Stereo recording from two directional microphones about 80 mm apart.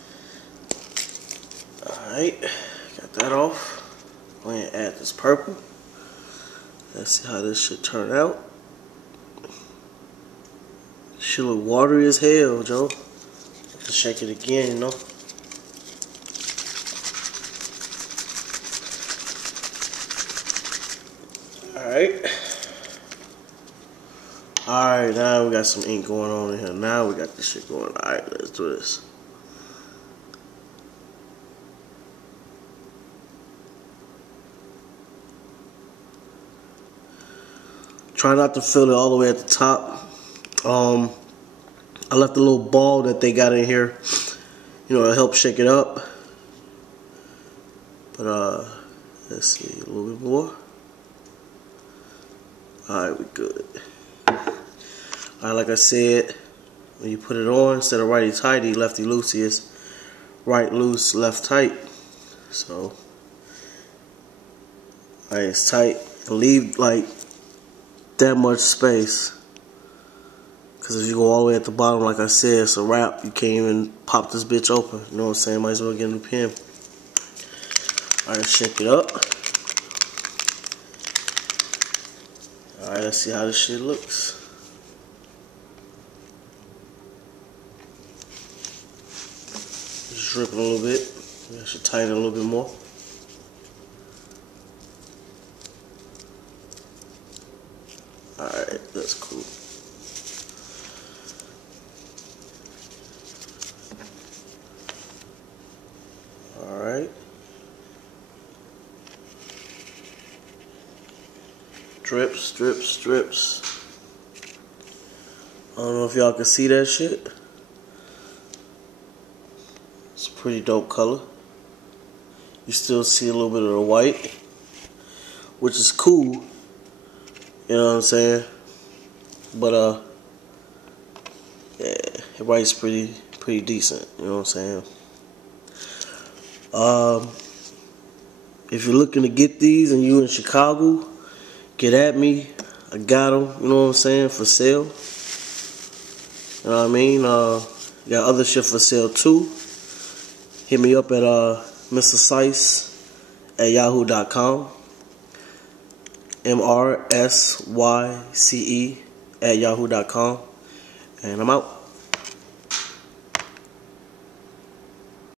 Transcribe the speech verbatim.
Alright, got that off. Go ahead and add this purple. Let's see how this should turn out. Should look watery as hell, Joe. Let's shake it again, you know. Alright. Alright, now we got some ink going on in here. Now we got this shit going. Alright, let's do this. Try not to fill it all the way at the top. Um, I left a little ball that they got in here, you know, to help shake it up. But uh, let's see, a little bit more. Alright, we good. Alright, like I said, when you put it on, instead of righty tighty, lefty loosey, it's right loose, left tight. So, alright, it's tight. Leave like that much space, because if you go all the way at the bottom, like I said, it's a wrap. You can't even pop this bitch open. You know what I'm saying? Might as well get a new pen. Alright, shake it up. Alright, let's see how this shit looks. Just dripping a little bit. I should tighten it a little bit more. Alright, that's cool. Alright. Drips, drips, drips. I don't know if y'all can see that shit. It's a pretty dope color. You still see a little bit of the white, which is cool. You know what I'm saying? But uh, yeah, it writes pretty, pretty decent. You know what I'm saying? Um, if you're looking to get these and you in Chicago, get at me. I got them. You know what I'm saying? For sale. You know what I mean? Uh, got other shit for sale too. Hit me up at uh, Mister Sice at yahoo dot com. M R S Y C E at yahoo dot com. And I'm out.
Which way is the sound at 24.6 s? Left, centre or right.
Left.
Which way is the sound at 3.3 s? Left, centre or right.
Centre.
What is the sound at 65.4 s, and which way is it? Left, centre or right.
Speech, left.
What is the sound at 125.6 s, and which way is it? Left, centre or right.
Speech, left.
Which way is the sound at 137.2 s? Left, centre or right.
Centre.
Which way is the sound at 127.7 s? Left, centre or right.
Left.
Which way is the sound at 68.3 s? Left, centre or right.
Left.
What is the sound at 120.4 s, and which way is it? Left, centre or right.
Speech, left.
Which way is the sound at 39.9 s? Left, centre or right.
Centre.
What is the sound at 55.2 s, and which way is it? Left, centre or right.
Speech, left.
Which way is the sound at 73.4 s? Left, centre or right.
Left.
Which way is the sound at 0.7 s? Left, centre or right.
Centre.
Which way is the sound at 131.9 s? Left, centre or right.
Left.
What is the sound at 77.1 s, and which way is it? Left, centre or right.
Scissors, centre.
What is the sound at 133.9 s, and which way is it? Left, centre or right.
Speech, left.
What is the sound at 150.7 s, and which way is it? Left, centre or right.
Speech, left.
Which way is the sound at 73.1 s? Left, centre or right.
Left.